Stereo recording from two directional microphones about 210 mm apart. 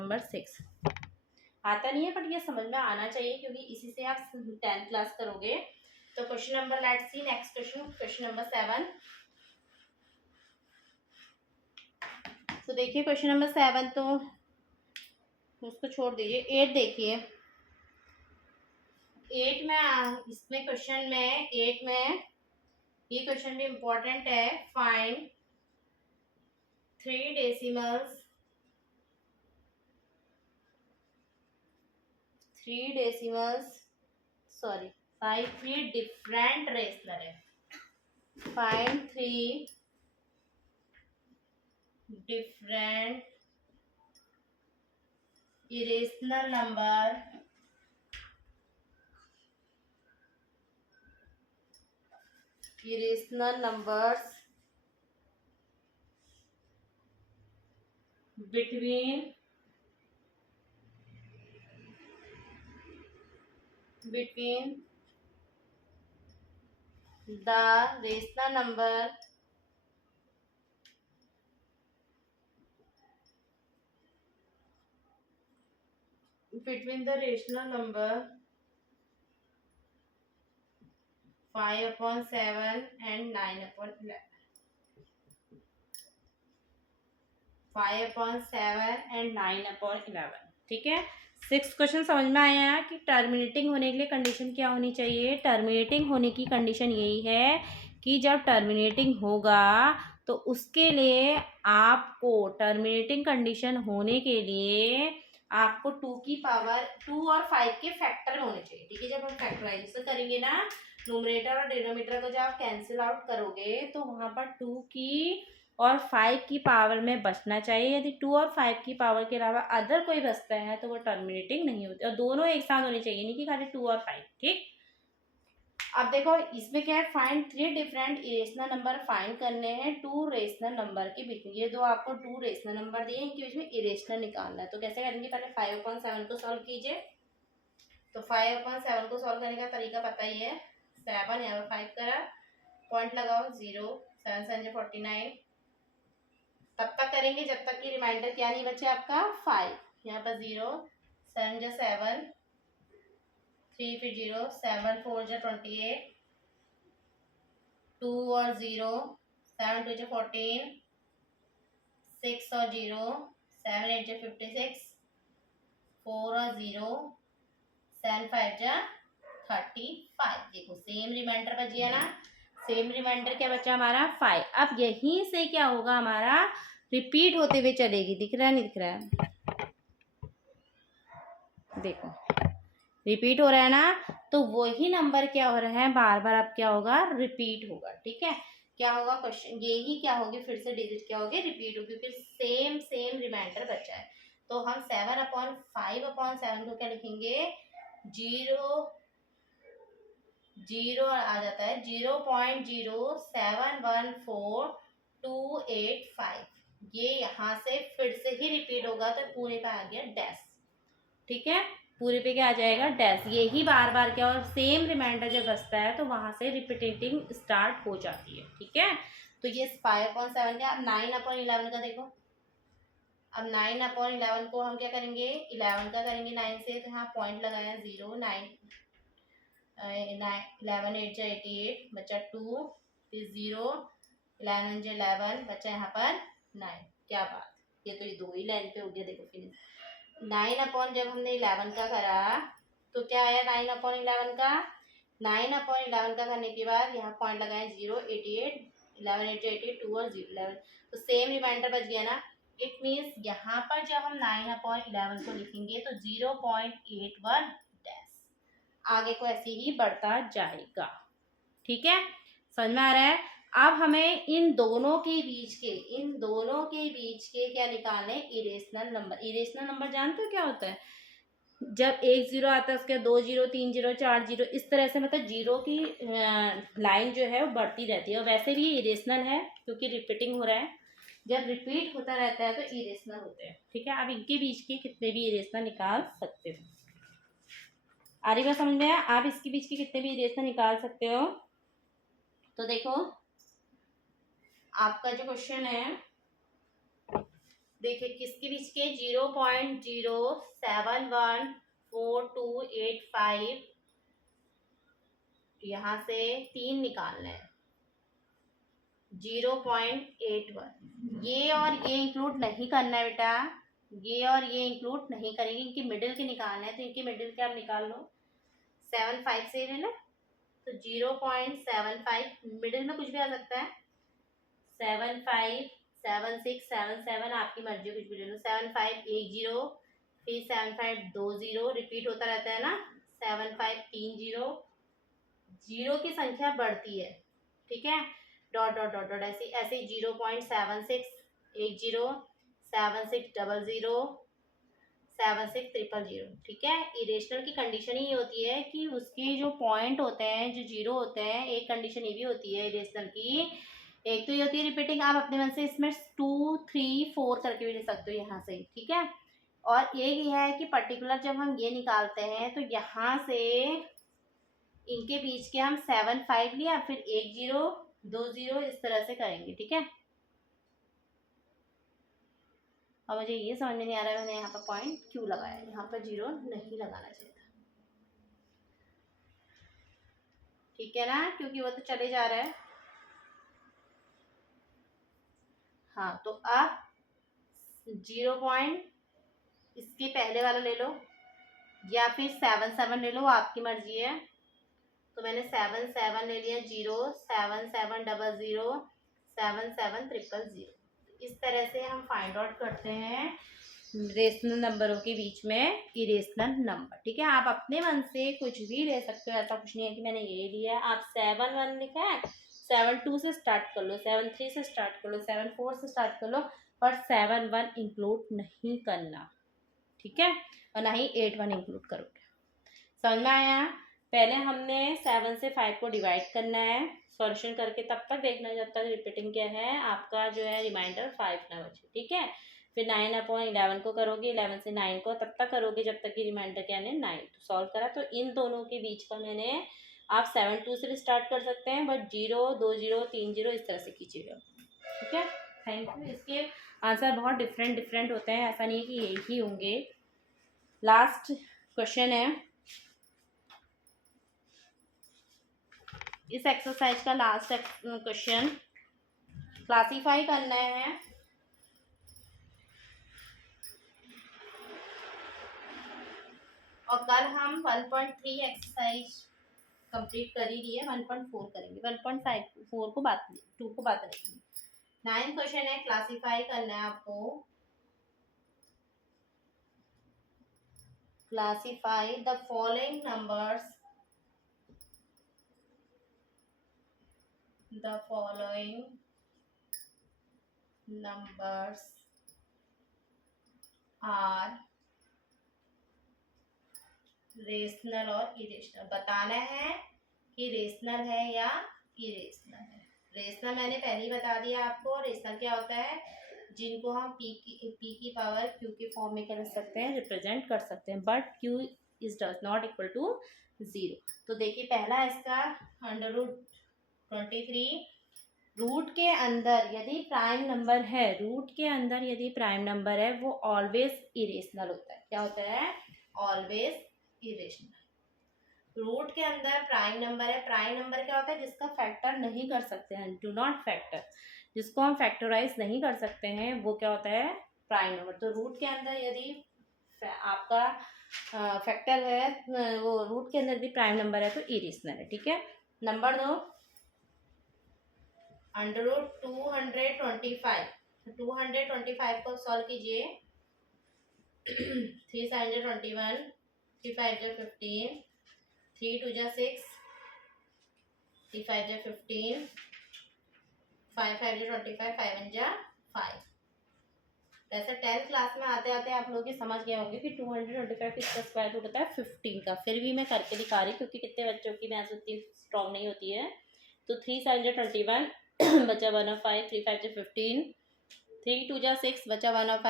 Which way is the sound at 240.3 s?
20° right (ahead or behind).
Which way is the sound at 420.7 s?
20° right (ahead or behind).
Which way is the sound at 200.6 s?
25° right (ahead or behind).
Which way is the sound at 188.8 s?
25° right (ahead or behind).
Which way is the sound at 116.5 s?
15° right (ahead or behind).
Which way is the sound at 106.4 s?
20° right (ahead or behind).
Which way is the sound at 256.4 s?
15° right (ahead or behind).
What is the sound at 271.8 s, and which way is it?
A woman's voice, 15° right (ahead or behind).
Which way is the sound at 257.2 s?
15° right (ahead or behind).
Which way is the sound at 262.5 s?
10° right (ahead or behind).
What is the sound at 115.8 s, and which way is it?
Speech, 15° right (ahead or behind).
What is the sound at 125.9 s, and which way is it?
A woman's voice, 20° right (ahead or behind).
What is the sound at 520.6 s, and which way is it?
A woman's voice, 10° right (ahead or behind).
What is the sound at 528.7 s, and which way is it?
A woman's voice, 25° right (ahead or behind).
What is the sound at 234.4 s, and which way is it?
A woman's voice, 20° right (ahead or behind).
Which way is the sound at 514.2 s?
15° right (ahead or behind).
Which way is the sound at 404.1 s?
10° right (ahead or behind).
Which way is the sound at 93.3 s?
10° right (ahead or behind).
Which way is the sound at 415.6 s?
10° right (ahead or behind).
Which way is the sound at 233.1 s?
20° right (ahead or behind).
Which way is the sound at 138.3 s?
25° right (ahead or behind).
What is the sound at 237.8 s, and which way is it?
A woman's voice, 20° right (ahead or behind).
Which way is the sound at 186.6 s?
15° right (ahead or behind).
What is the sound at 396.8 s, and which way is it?
Speech, 10° right (ahead or behind).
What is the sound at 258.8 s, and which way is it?
A woman's voice, 20° right (ahead or behind).